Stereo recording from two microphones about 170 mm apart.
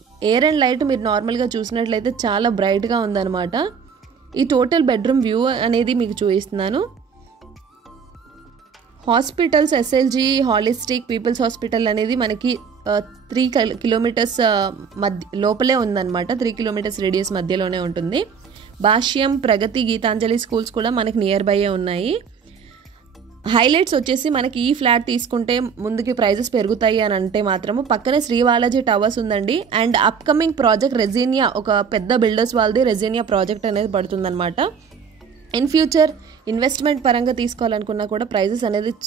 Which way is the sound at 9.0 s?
30° right (ahead or behind).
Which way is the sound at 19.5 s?
30° right (ahead or behind).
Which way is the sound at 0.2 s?
25° right (ahead or behind).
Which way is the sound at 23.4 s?
25° right (ahead or behind).